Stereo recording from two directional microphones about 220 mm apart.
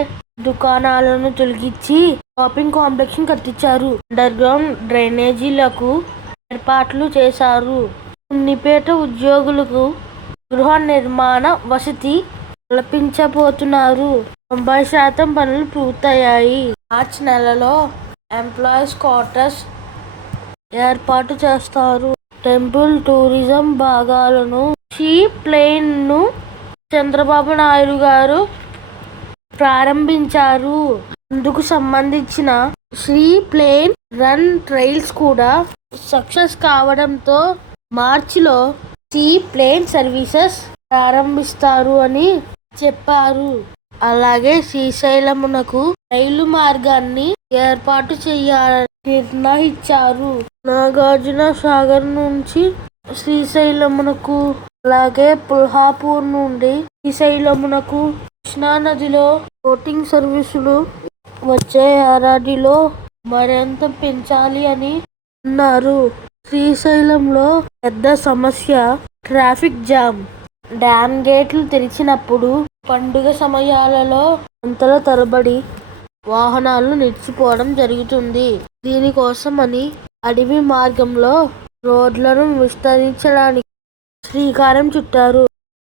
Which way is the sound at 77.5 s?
50° right (ahead or behind).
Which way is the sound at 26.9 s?
Centre (ahead or behind).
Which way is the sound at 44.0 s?
20° right (ahead or behind).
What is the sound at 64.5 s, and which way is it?
A woman's voice, 20° right (ahead or behind).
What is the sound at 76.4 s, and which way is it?
A woman's voice, 90° right.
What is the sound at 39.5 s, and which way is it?
Speech, 15° right (ahead or behind).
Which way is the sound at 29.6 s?
5° right (ahead or behind).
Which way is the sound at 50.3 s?
10° right (ahead or behind).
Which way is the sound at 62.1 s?
40° right (ahead or behind).